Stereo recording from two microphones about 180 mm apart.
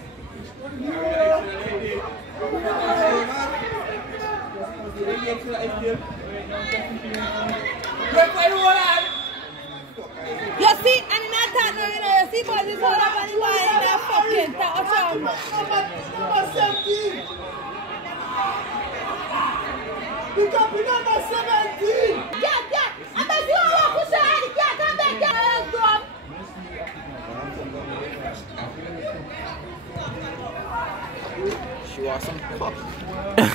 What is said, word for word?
You see, and in that time, you know, you see boys is all up and you are in a fucking touch. Number seventeen. Pick up in number seventeen. Yeah, yeah. I'm going to go to the house. Yeah, come back. Yeah, let's go. She wants some pop.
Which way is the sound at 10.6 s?
35° right (ahead or behind).